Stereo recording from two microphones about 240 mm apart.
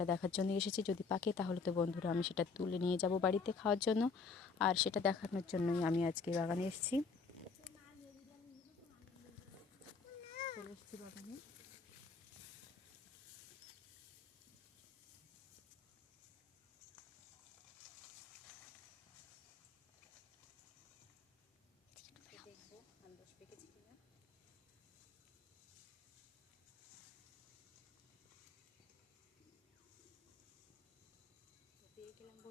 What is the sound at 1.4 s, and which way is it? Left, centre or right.
Speech, centre.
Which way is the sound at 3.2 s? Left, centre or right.
Centre.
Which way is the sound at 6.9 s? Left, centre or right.
Centre.